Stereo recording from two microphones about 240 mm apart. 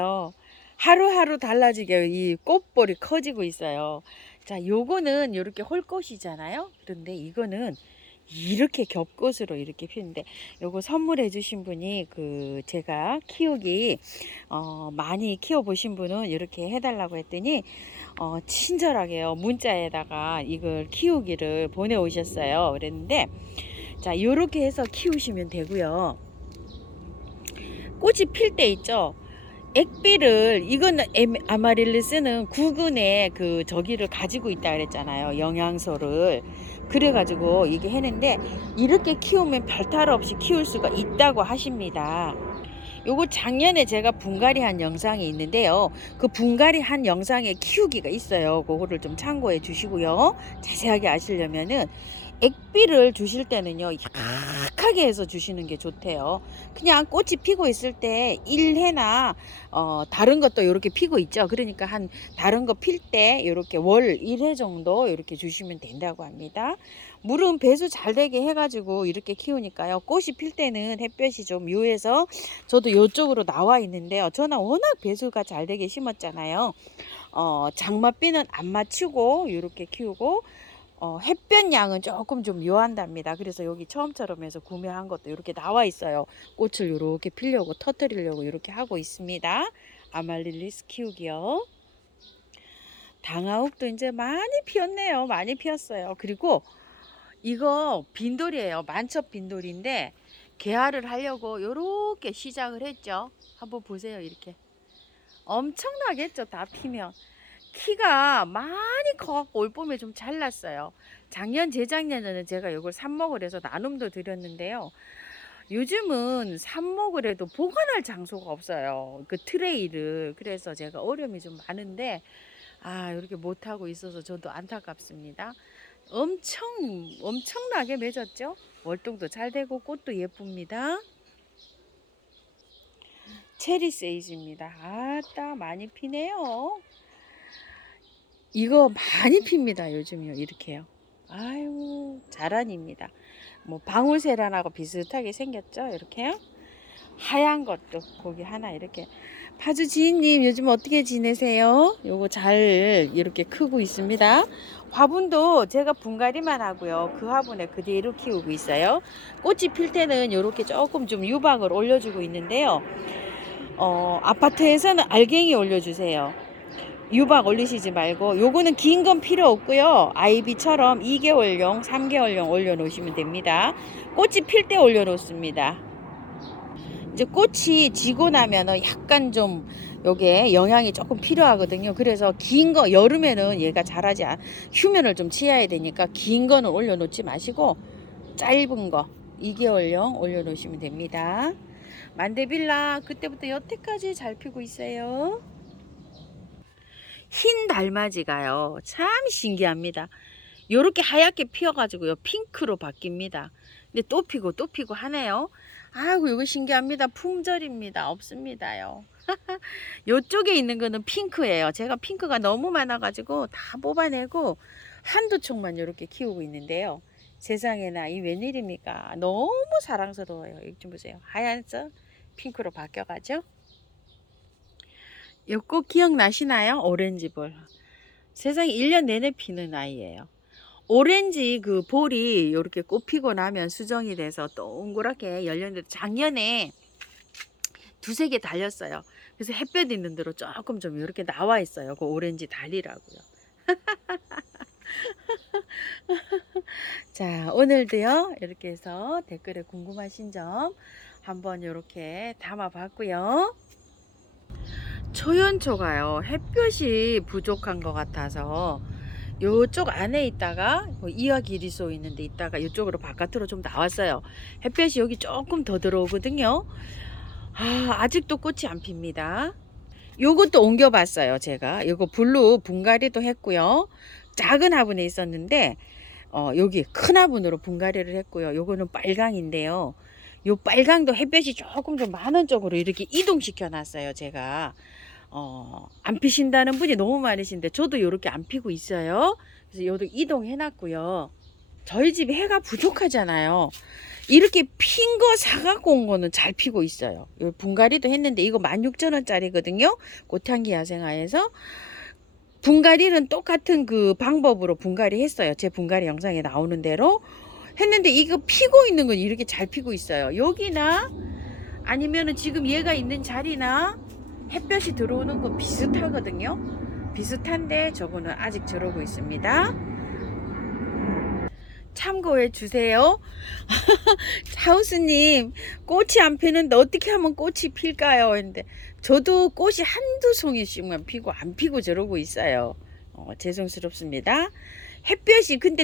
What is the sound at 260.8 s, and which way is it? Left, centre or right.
Speech, left.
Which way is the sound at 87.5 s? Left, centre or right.
Left.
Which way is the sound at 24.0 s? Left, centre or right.
Centre.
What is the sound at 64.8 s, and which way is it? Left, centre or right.
Speech, left.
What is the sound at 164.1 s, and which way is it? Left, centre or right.
Speech, centre.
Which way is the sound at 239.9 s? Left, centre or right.
Centre.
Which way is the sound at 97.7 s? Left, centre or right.
Centre.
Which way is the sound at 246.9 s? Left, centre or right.
Centre.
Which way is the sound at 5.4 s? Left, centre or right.
Centre.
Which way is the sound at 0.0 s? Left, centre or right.
Centre.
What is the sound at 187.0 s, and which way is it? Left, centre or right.
Speech, centre.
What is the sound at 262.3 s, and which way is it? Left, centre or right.
Speech, centre.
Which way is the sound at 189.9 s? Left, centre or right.
Left.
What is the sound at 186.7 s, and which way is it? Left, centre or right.
Speech, left.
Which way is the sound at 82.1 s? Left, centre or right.
Left.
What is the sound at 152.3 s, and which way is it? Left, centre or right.
Speech, left.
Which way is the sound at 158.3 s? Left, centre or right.
Left.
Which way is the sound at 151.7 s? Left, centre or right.
Left.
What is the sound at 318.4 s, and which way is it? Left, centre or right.
Speech, left.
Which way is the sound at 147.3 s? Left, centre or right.
Centre.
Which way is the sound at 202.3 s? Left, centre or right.
Centre.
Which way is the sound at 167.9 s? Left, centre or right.
Centre.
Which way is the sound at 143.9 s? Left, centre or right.
Left.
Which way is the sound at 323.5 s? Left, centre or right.
Left.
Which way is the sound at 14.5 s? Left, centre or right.
Left.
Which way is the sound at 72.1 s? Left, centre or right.
Centre.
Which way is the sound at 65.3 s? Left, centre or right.
Centre.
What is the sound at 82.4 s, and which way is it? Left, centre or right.
Speech, centre.